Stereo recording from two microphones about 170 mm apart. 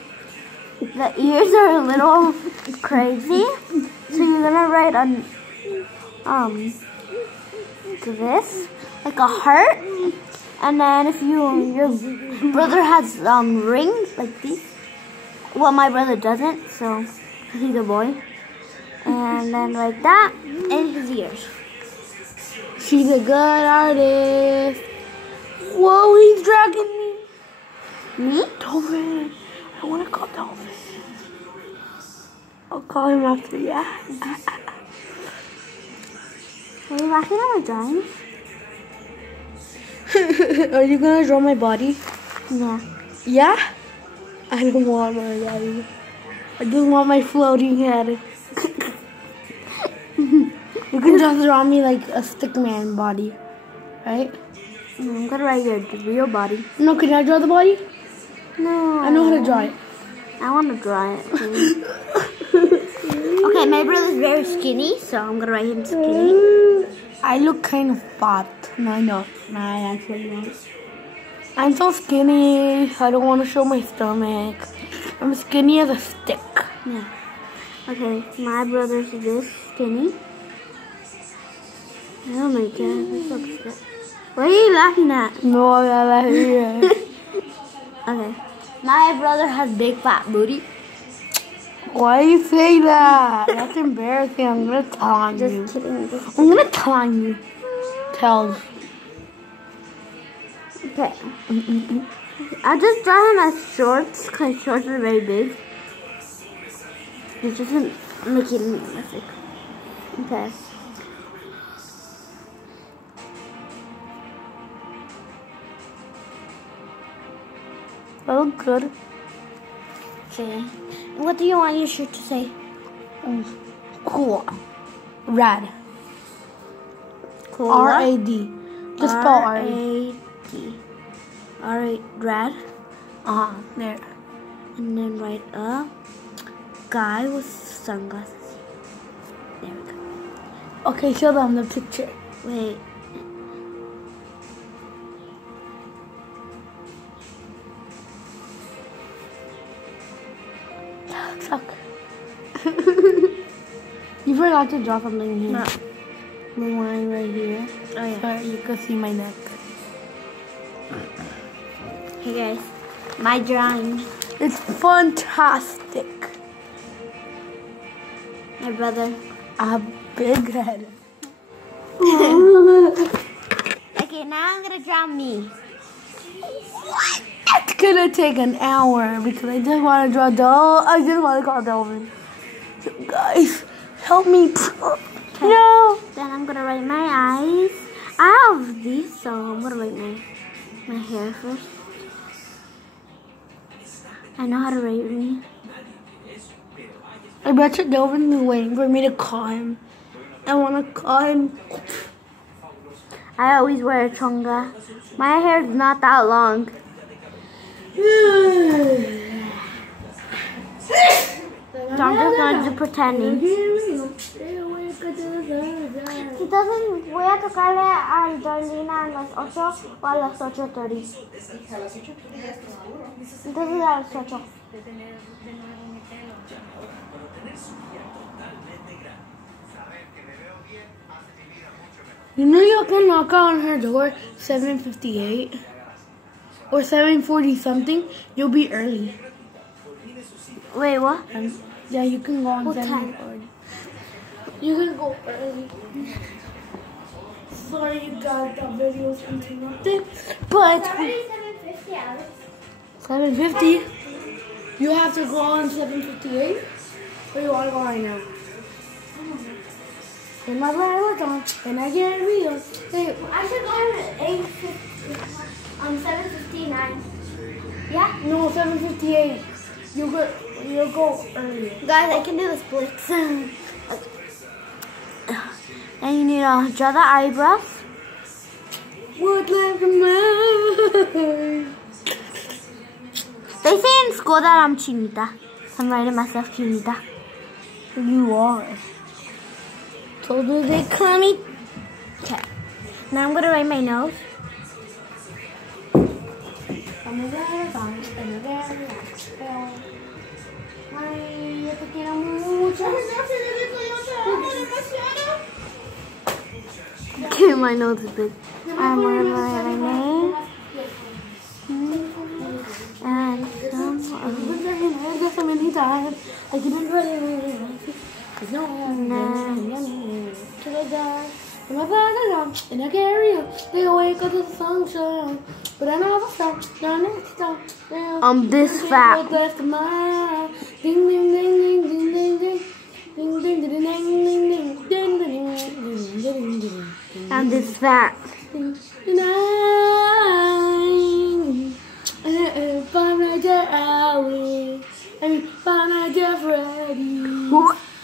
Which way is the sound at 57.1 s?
5° right (ahead or behind).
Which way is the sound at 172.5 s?
20° left (ahead or behind).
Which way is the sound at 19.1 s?
5° left (ahead or behind).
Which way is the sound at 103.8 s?
5° left (ahead or behind).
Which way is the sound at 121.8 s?
10° right (ahead or behind).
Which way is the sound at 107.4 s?
10° left (ahead or behind).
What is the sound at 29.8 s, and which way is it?
Speech, 15° left (ahead or behind).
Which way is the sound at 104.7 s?
Centre (ahead or behind).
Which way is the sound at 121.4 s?
35° right (ahead or behind).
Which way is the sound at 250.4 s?
25° right (ahead or behind).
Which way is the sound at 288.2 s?
25° right (ahead or behind).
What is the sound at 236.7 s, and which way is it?
Speech, 15° right (ahead or behind).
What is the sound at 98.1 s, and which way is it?
A child's voice, 5° right (ahead or behind).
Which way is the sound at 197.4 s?
5° left (ahead or behind).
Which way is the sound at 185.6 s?
5° left (ahead or behind).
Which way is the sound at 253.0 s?
20° right (ahead or behind).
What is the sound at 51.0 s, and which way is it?
Speech, 5° left (ahead or behind).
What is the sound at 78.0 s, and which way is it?
A child's voice, 5° left (ahead or behind).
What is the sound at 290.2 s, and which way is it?
Speech, 30° right (ahead or behind).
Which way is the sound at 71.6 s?
Centre (ahead or behind).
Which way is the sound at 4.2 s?
20° left (ahead or behind).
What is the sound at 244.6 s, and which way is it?
A woman's voice, 25° right (ahead or behind).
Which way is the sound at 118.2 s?
10° left (ahead or behind).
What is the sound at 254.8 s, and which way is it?
A woman's voice, 45° right (ahead or behind).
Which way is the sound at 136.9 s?
Centre (ahead or behind).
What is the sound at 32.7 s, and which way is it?
Speech, 10° left (ahead or behind).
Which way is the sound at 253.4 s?
45° right (ahead or behind).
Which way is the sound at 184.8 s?
20° left (ahead or behind).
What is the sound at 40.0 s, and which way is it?
Speech, centre (ahead or behind).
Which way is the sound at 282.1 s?
40° right (ahead or behind).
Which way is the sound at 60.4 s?
5° left (ahead or behind).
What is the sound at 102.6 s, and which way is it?
A child's voice, 15° left (ahead or behind).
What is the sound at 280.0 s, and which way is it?
Humming, 20° right (ahead or behind).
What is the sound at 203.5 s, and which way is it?
A woman's voice, 10° left (ahead or behind).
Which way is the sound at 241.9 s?
15° right (ahead or behind).